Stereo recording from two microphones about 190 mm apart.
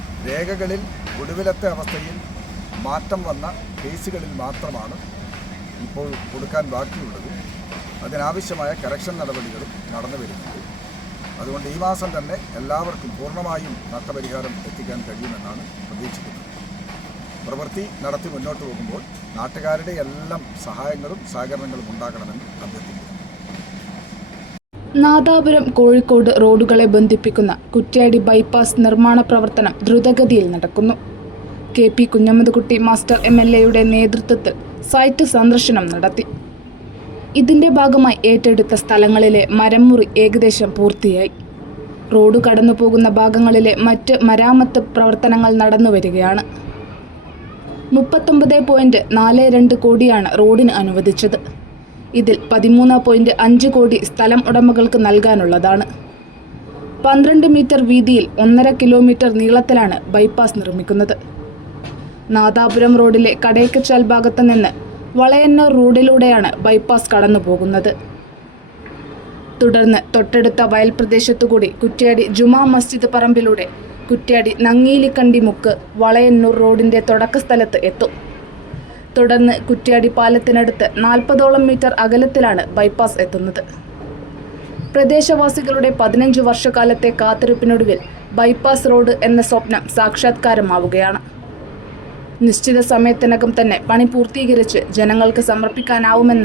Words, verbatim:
രേഖകളിൽ ഒടുവിലത്തെ അവസ്ഥയിൽ മാറ്റം വന്ന കേസുകളിൽ മാത്രമാണ് ഇപ്പോൾ കൊടുക്കാൻ ബാക്കിയുള്ളത്. അതിനാവശ്യമായ കറക്ഷൻ നടപടികളും നടന്നു വരുന്നുണ്ട്. അതുകൊണ്ട് ഈ മാസം തന്നെ എല്ലാവർക്കും പൂർണ്ണമായും നഷ്ടപരിഹാരം എത്തിക്കാൻ കഴിയുമെന്നാണ് പ്രതീക്ഷിക്കുന്നത്. പ്രവൃത്തി നടത്തി മുന്നോട്ട് പോകുമ്പോൾ നാട്ടുകാരുടെ എല്ലാം സഹായങ്ങളും സഹകരണങ്ങളും ഉണ്ടാകണമെന്ന് അഭ്യർത്ഥിക്കുന്നു. നാദാപുരം കോഴിക്കോട് റോഡുകളെ ബന്ധിപ്പിക്കുന്ന കുറ്റ്യാടി ബൈപ്പാസ് നിർമ്മാണ പ്രവർത്തനം ദ്രുതഗതിയിൽ നടക്കുന്നു. K P Kunhammed Kutty master M L എയുടെ നേതൃത്വത്തിൽ സൈറ്റ് സന്ദർശനം നടത്തി. ഇതിന്റെ ഭാഗമായി ഏറ്റെടുത്ത സ്ഥലങ്ങളിലെ മരംമുറി ഏകദേശം പൂർത്തിയായി. റോഡ് കടന്നു പോകുന്ന ഭാഗങ്ങളിലെ മറ്റ് മരാമത്ത് പ്രവർത്തനങ്ങൾ നടന്നുവരികയാണ്. മുപ്പത്തൊമ്പത് പോയിന്റ് നാല് രണ്ട് കോടിയാണ് റോഡിന് അനുവദിച്ചത്. ഇതിൽ പതിമൂന്ന് പോയിന്റ് അഞ്ച് കോടി സ്ഥലം ഉടമകൾക്ക് നൽകാനുള്ളതാണ്. പന്ത്രണ്ട് മീറ്റർ വീതിയിൽ ഒന്നര കിലോമീറ്റർ നീളത്തിലാണ് ബൈപ്പാസ് നിർമ്മിക്കുന്നത്. നാദാപുരം റോഡിലെ കടേക്കച്ചാൽ ഭാഗത്ത് നിന്ന് വളയന്നൂർ റോഡിലൂടെയാണ് ബൈപ്പാസ് കടന്നു പോകുന്നത്. തുടർന്ന് തൊട്ടടുത്ത വയൽ പ്രദേശത്തുകൂടി കുറ്റ്യാടി ജുമാ മസ്ജിദ് പറമ്പിലൂടെ കുറ്റ്യാടി നങ്ങീലിക്കണ്ടി മുക്ക് വളയന്നൂർ റോഡിൻ്റെ തുടക്ക സ്ഥലത്ത് എത്തും. തുടർന്ന് കുറ്റ്യാടി പാലത്തിനടുത്ത് നാൽപ്പതോളം മീറ്റർ അകലത്തിലാണ് ബൈപ്പാസ് എത്തുന്നത്. പ്രദേശവാസികളുടെ പതിനഞ്ച് വർഷക്കാലത്തെ കാത്തിരിപ്പിനൊടുവിൽ ബൈപ്പാസ് റോഡ് എന്ന സ്വപ്നം സാക്ഷാത്കാരമാവുകയാണ്. നിശ്ചിത സമയത്തിനകം തന്നെ പണി പൂർത്തീകരിച്ച് ജനങ്ങൾക്ക് സമർപ്പിക്കാനാവുമെന്ന്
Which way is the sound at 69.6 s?
45° right (ahead or behind).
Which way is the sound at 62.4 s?
45° right (ahead or behind).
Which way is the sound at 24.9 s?
40° right (ahead or behind).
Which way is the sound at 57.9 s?
40° right (ahead or behind).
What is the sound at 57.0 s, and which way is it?
A man's voice, 40° right (ahead or behind).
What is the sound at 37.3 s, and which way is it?
Speech, 40° right (ahead or behind).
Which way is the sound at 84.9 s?
40° right (ahead or behind).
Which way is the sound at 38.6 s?
40° right (ahead or behind).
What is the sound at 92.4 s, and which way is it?
A woman's voice, 40° right (ahead or behind).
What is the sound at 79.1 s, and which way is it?
A woman's voice, 40° right (ahead or behind).